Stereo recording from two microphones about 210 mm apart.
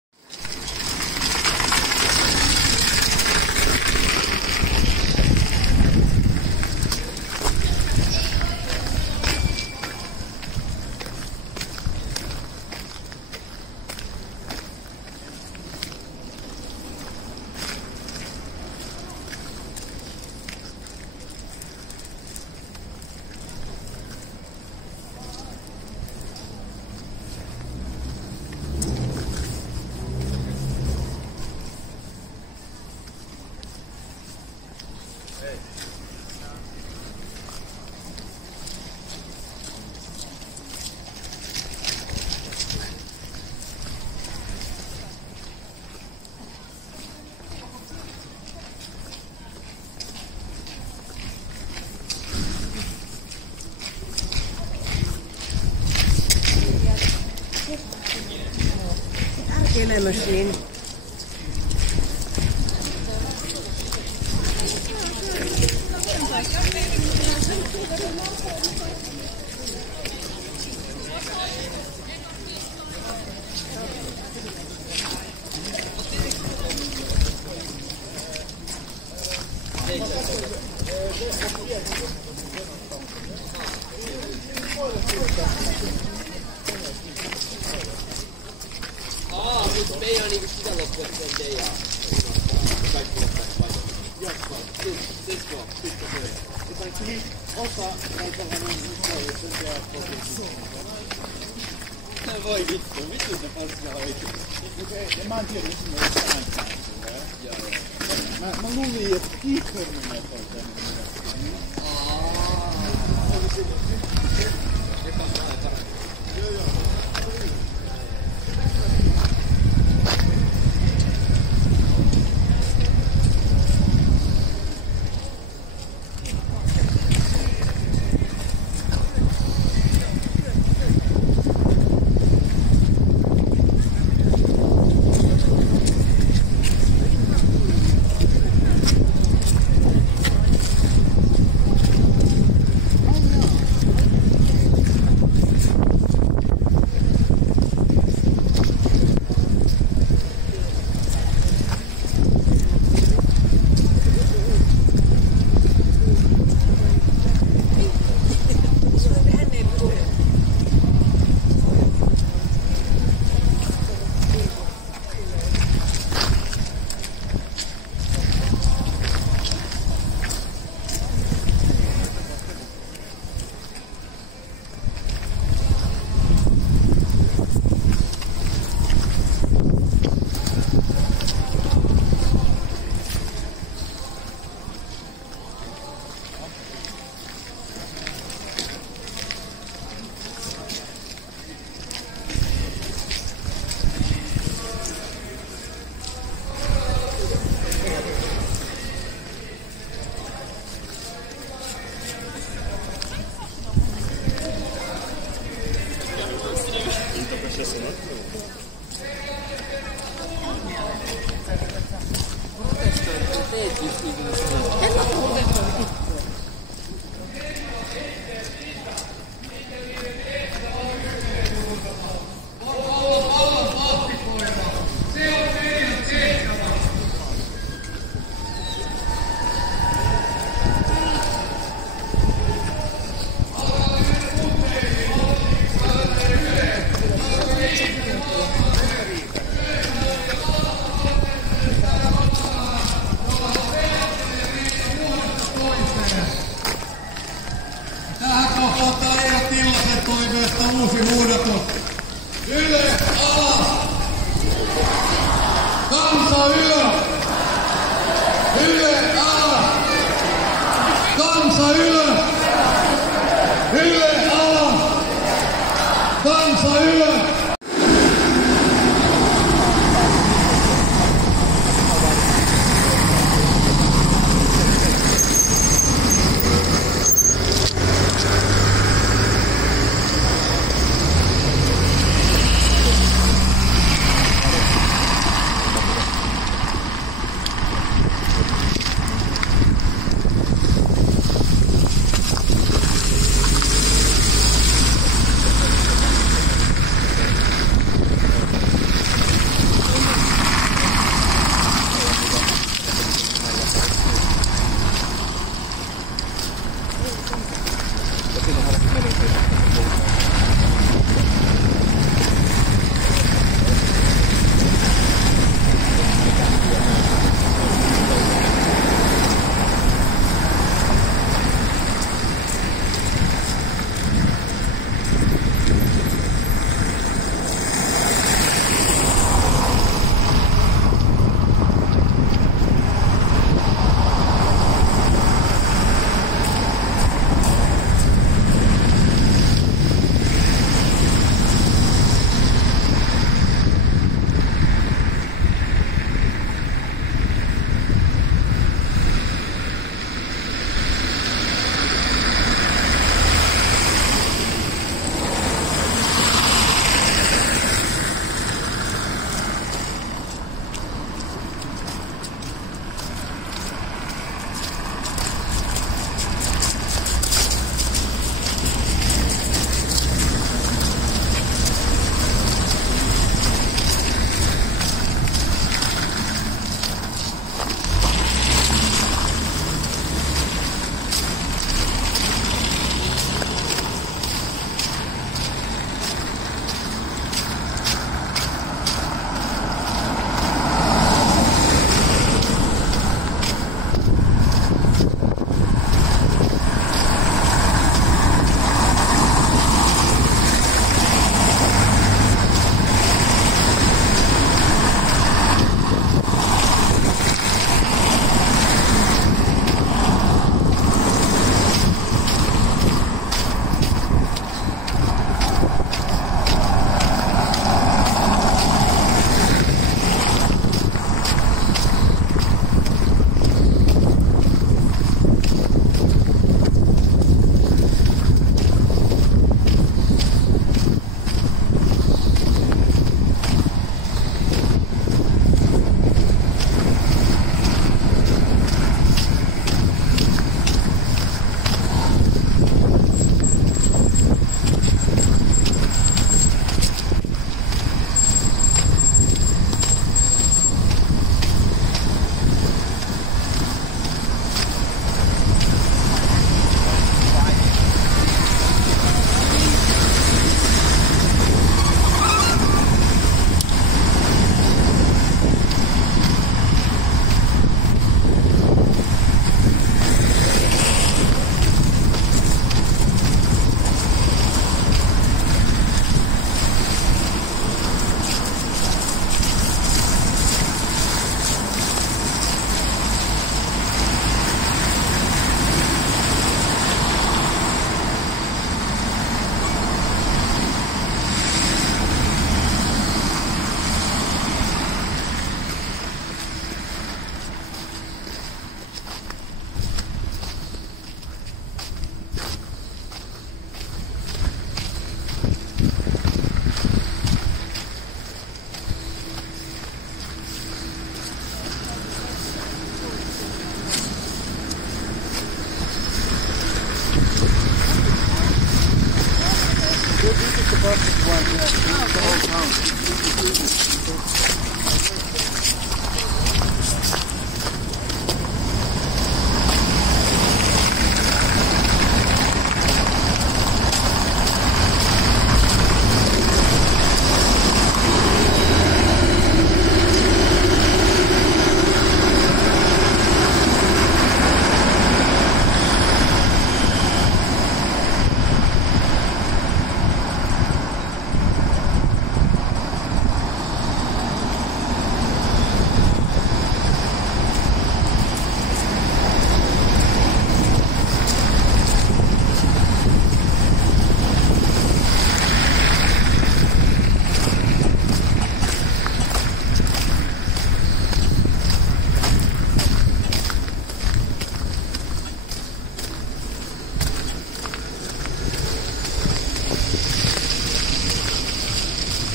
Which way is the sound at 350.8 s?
55° right (ahead or behind).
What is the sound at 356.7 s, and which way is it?
Vehicle, 35° left (ahead or behind).